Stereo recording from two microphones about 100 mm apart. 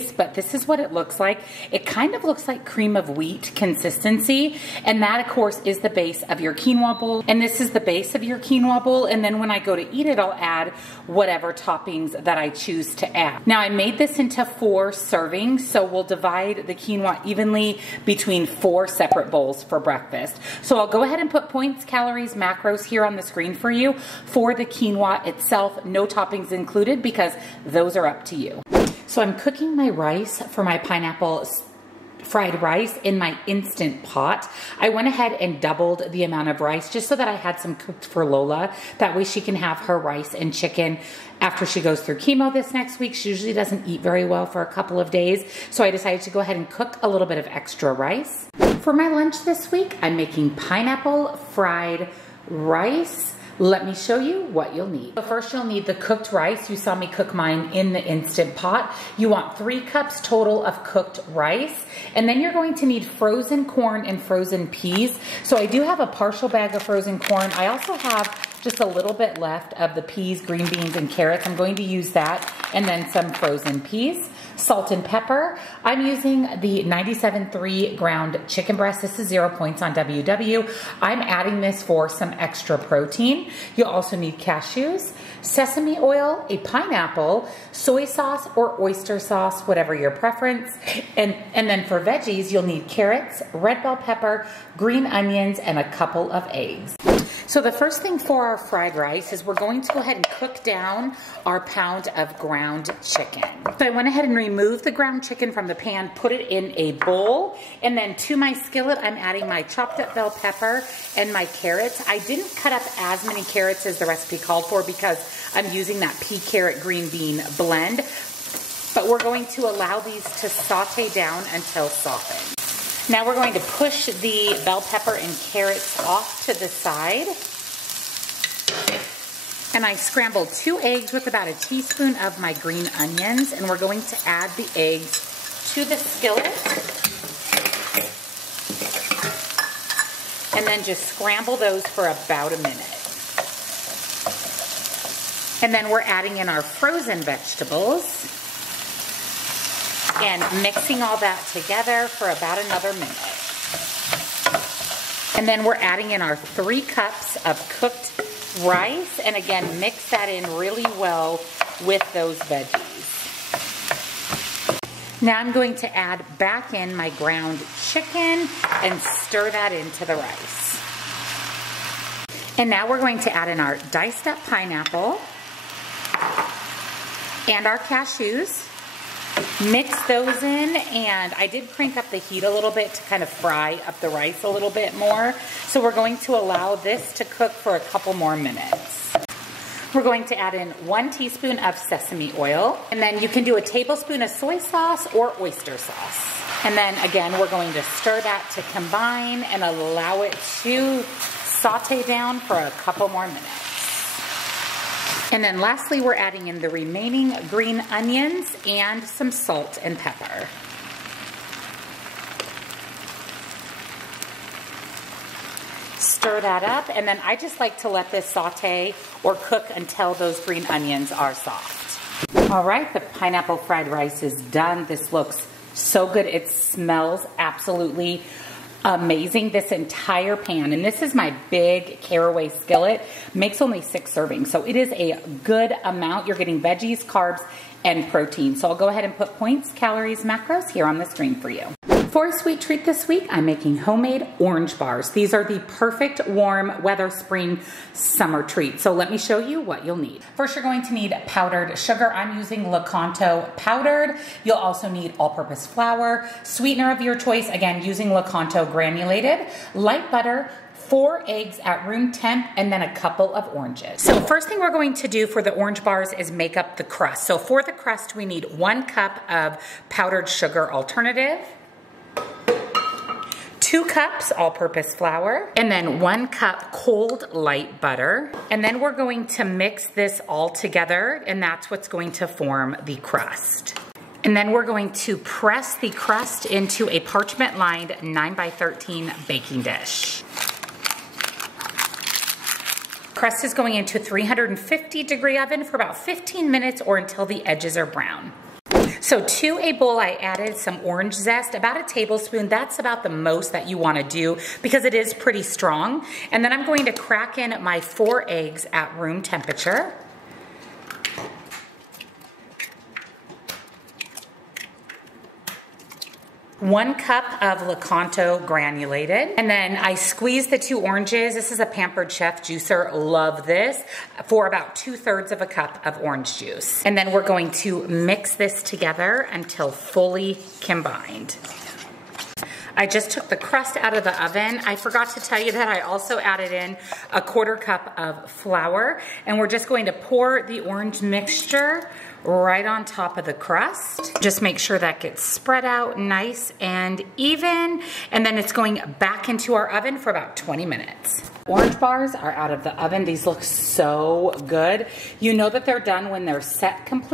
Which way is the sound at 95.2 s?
Centre (ahead or behind).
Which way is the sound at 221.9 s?
Centre (ahead or behind).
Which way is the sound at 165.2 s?
25° left (ahead or behind).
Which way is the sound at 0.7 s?
5° left (ahead or behind).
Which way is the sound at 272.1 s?
20° right (ahead or behind).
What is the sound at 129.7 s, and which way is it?
Stir, 30° left (ahead or behind).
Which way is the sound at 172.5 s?
25° left (ahead or behind).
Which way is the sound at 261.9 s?
Centre (ahead or behind).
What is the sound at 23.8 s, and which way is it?
A woman's voice, centre (ahead or behind).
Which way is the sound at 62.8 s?
30° left (ahead or behind).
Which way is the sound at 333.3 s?
Centre (ahead or behind).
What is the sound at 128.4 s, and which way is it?
Stir, 10° right (ahead or behind).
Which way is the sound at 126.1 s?
20° left (ahead or behind).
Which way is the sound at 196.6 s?
20° left (ahead or behind).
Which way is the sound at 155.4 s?
15° left (ahead or behind).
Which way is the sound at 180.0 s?
20° left (ahead or behind).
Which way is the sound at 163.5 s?
5° right (ahead or behind).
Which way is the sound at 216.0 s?
25° left (ahead or behind).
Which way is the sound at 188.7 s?
Centre (ahead or behind).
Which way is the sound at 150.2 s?
15° left (ahead or behind).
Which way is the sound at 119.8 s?
25° left (ahead or behind).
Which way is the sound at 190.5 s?
25° left (ahead or behind).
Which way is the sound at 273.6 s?
Centre (ahead or behind).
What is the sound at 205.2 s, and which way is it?
A woman's voice, 35° left (ahead or behind).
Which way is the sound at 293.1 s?
Centre (ahead or behind).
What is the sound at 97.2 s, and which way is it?
A woman's voice, 40° left (ahead or behind).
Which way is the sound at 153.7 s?
5° right (ahead or behind).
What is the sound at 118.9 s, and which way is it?
Stir, 25° left (ahead or behind).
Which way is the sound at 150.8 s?
20° left (ahead or behind).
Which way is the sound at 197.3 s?
Centre (ahead or behind).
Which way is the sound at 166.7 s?
25° left (ahead or behind).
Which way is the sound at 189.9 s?
25° left (ahead or behind).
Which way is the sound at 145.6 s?
20° left (ahead or behind).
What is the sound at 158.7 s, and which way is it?
Stir, 15° left (ahead or behind).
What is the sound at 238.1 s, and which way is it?
A woman's voice, centre (ahead or behind).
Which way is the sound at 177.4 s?
25° left (ahead or behind).